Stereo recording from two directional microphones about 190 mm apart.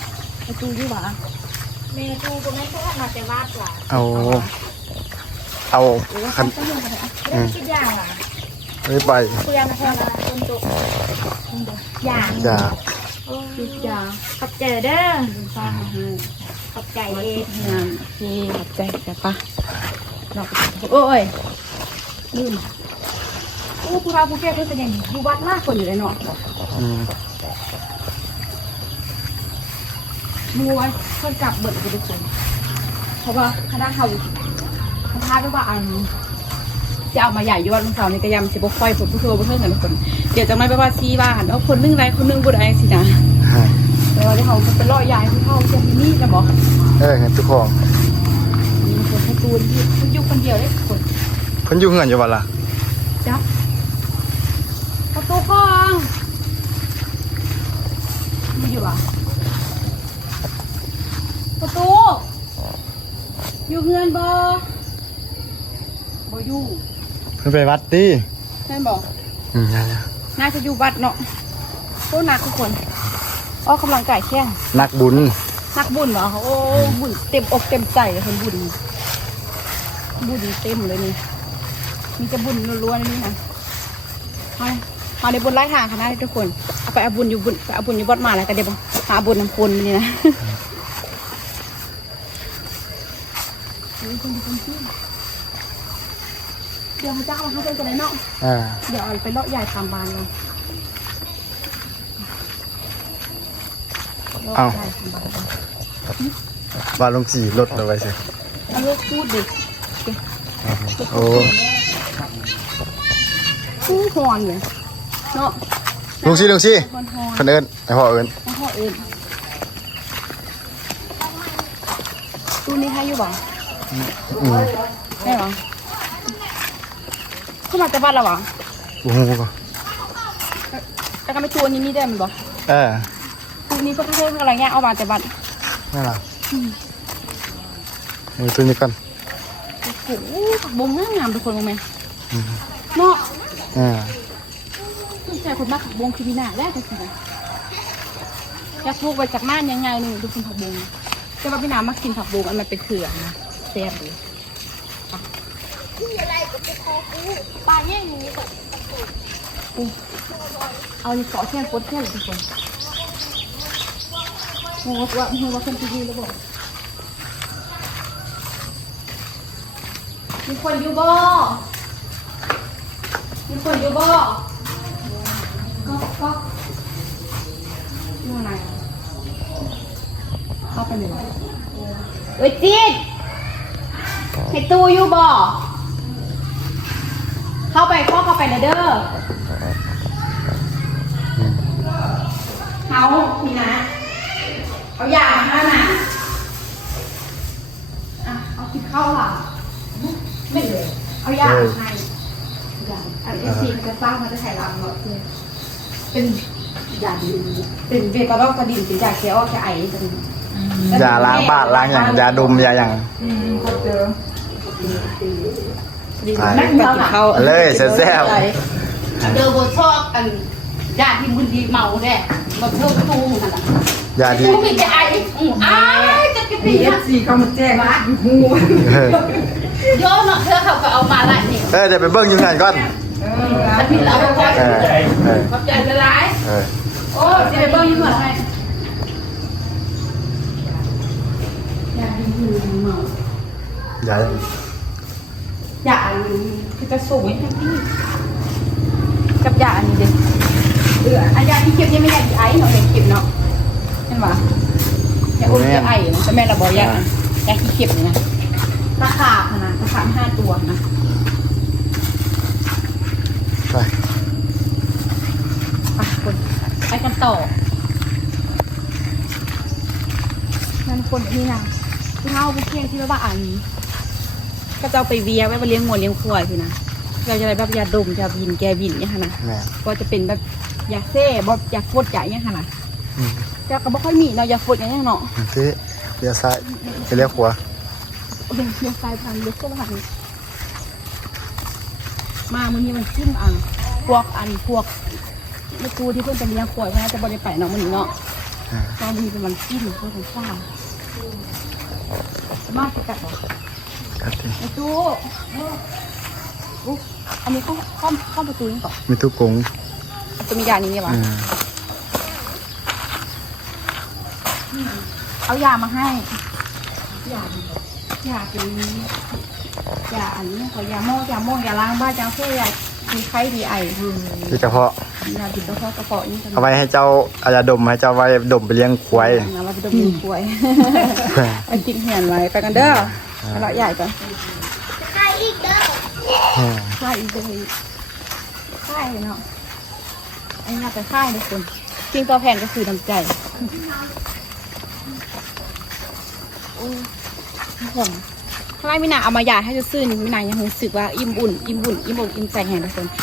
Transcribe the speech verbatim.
ไอ้ตูอยู่หว่าเมตูตรงนั้นเขาทำมาแต่วาดหว่าเอาเอาขันอืมคิดยากอ่ะไม่ไปคุยกันแค่ละต้นตุกยากยากคิดยากขอบใจเด้อขอบใจเองพี่ขอบใจแต่ปะโอ้ยลืมโอ้ผู้เฒ่าผู้แก่เพิ่งเป็นอย่างนี้ผู้วัดมากคนอยู่เลยเนาะมัวเพิ่งกลับเบิดไปด้วยกันเพราะว่าคณะเขาคณะก็ว่าอันจะเอามาใหญ่ยอดลุงสาวในกระยำสิบกไฟผลผู้โทรผู้เพื่อนกันคนเดี๋ยวจะไม่ไปว่าซีว่าหันเอาคนนึงไรคนนึงบุญอะไรสินะแต่ว่าที่เขาเป็นร้อยใหญ่ที่เขาจะมีนี่จะบอกเออเห็นทุกคนมีคนให้ตูนที่คนอยู่คนเดียวได้คนคนอยู่เงินอยู่วันละจับประตูห้องมีอยู่อ่ะประตูอยู่เงินบ่บ่อยู่เพิ่งไปวัดดิแม่บอกอืมน่าจะอยู่วัดเนาะโคตรหนักทุกคนอ๋อกำลังไก่แข้งนักบุญนักบุญเหรอโอ้บุญเต็มอกเต็มใจเลยคนบุญบุญเต็มเลยนี่มีจะบุญล้วนๆนี่นะเอาเอาในบุญไล่ทางคณะทุกคนเอาไปเอาบุญอยู่บุญไปเอาบุญอยู่วัดมาแล้วกันเดี๋ยวหาบุญน้ำพลนี่นะเดี๋ยวเขาจะเอามาให้เป็นกันเลยเนาะเดี๋ยวเอาไปเลาะใหญ่ตามบ้านเลยเอาบ้านลงสีรถเอาไว้สิเอารถพูดดิโอ้ผู้หอนเนี่ยเนาะลงสีลงสีคนเอิญไอ้พ่อเอิญไอ้พ่อเอิญตู้นี้ให้อยู่บ่ได้หรอเข้ามาจากบ้านเราหรอโอ้โหแต่ก็ไม่ตัวนี้นี่ได้มั้ยบ่เออตัวนี้ก็เพิ่มอะไรเงี้ยเอามาจากบ้านนี่หรอมือตัวนี้กันโอ้โหบงงามงามทุกคนมั้งไหมเนาะอ่าคุณชายคนมากขับบงคือมีหน้าแรกเลยสิอยากพูดไปจากม่านยังไงนี่ดูคุณขับบงจะว่าพี่น้ำมากินขับบงอันมันเป็นเขื่อนนะแซ่บเลยอะไรก็ไปคอกูปลาเนี่ยอย่างนี้แบบเอาดิขอแค่กดแค่เลยทุกคนโง่ว่าโง่ว่าคนดีแล้วบอกมีคนอยู่บ่มีคนอยู่บ่ก็ก็อยู่ไหน เข้าไปเลยเอ้ยจี๊ดให้ตู้อยู่บ่เข้าไปเข้าเข้าไปนะเด้อเขาพี่นะเอายามาให้นะอ่ะเอากินข้าวหรอไม่เลยเอายามาให้ยาไอ้ซีมันจะสร้างมันจะถ่ายรำหรอกคือเป็นยาดีเป็นเบตาลอกกระดิ่งเป็นยาแก้วแก้ไอกันยาล้างบาดล้างอย่างยาดมยาอย่างอืมเขาเจอนั่งกินข้าวเลยแซ่บเจอโบชอบกันยาที่มึนดีเมาแน่มาเพิ่มตู้นั่นแหละยาที่ตู้มีจะไออ้ายจะกระดิ่งอ่ะสีเขามาแจ้งว่าหูโยนหนักเธอเขาก็เอามาละนี่เออเดี๋ยวไปเบิ้งอยู่ไหนก่อนอันนี้เราก็ขอบใจละลายโอ้เดี๋ยวไปเบิ้งอยู่ไหนยาที่มึนดีเมายาอย่าอันนี้คือจะสูงทั้งที่กับยาอันนี้เด็กเอออันยาที่เก็บยังไม่ยาที่ไอเนาะเด็กเก็บเนาะเห็นปะยาโอเอไอนะใช่ไหมเราบอกยายาที่เก็บเนี่ยตะขาบนะตะขาบห้าตัวนะไปไปคนไปกันต่อนั่นคนที่นะที่เขาบุกเพียงที่ว่าอันก็จะเอาไปเวียไว้มาเลี้ยงงัวเลี้ยงควายคือนะเราจะอะไรแบบยาดมยาบินแกบินเนี่ยค่ะนะก็จะเป็นแบบยาเซ่บยาฟดใหญ่เนี่ยค่ะนะยากระบอกค่อยมีเนาะยาฟดอย่างนี้เนาะที่เลี้ยซ้ายไปเลี้ยขวาเลี้ยซ้ายทางเลี้ยขวาทางมามันมีมันขึ้นอ่ะพวกอันพวกในตัวที่เพื่อนจะเลี้ยงควายเพราะจะบริไปเนาะมันเนาะตอนนี้เป็นมันขึ้นเพื่อนฟ้ามากกัดหรอไอ้ตู้อันนี้ก็ข้อมข้อมประตูนี่ก่อนมีตู้กงจะมียานี้ไงวะเอายามาให้ยายาเป็นยาอันนี้ก็ยาโม่ยาโม่ยาล้างบ้านยาเพื่อยามีไข้ดีไอคือกระเพาะยาติดกระเพาะกระเพาะนี่เอาไว้ให้เจ้าเอายาดมให้เจ้าไว้ดมไปเลี้ยงควายเราไปดมเลี้ยงควายไปกินเหี่ยนไว้ไปกันเด้อเราใหญ่ไปใช่อีกเด้อใช่อีกเลยใช่เนาะไอ้น่าจะใช่ทุกคนจริงตัวแผ่นก็คือน้ำใจโอ้ผมข้างในไม่น่าเอามาหยาดให้จะซื่อนี่ไม่น่ายังรู้สึกว่าอิ่มบุญอิ่มบุญอิ่มบุญอิ่มใจแห่งทุกคน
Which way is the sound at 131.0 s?
Centre (ahead or behind).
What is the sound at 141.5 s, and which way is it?
Speech, centre (ahead or behind).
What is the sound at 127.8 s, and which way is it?
Speech, 5° left (ahead or behind).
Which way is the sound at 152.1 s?
Centre (ahead or behind).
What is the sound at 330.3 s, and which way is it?
Speech, 10° right (ahead or behind).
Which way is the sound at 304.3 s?
5° left (ahead or behind).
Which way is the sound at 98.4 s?
20° left (ahead or behind).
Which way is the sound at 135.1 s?
15° left (ahead or behind).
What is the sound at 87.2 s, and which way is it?
Speech, 10° left (ahead or behind).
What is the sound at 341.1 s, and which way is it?
Speech, 10° left (ahead or behind).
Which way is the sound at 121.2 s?
10° left (ahead or behind).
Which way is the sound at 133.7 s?
15° left (ahead or behind).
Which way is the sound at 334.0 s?
5° left (ahead or behind).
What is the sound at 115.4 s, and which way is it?
Horse, 5° left (ahead or behind).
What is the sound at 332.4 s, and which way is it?
Speech, 15° right (ahead or behind).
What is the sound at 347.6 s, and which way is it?
Dog, 15° left (ahead or behind).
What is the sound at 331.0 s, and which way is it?
Speech, 10° left (ahead or behind).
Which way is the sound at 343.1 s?
15° left (ahead or behind).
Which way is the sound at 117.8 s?
15° left (ahead or behind).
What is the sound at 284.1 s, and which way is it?
Speech, 20° left (ahead or behind).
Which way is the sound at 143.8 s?
10° left (ahead or behind).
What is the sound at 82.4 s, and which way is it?
Speech, 10° left (ahead or behind).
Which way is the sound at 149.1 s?
Centre (ahead or behind).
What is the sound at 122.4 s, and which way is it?
Speech, 15° left (ahead or behind).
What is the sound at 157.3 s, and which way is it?
A child's voice, 50° left (ahead or behind).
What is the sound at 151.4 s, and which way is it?
Speech, 10° left (ahead or behind).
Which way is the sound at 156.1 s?
55° left (ahead or behind).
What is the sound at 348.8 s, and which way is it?
Speech, centre (ahead or behind).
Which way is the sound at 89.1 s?
40° left (ahead or behind).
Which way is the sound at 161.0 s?
10° left (ahead or behind).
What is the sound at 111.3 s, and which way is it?
Children playing, 60° left (ahead or behind).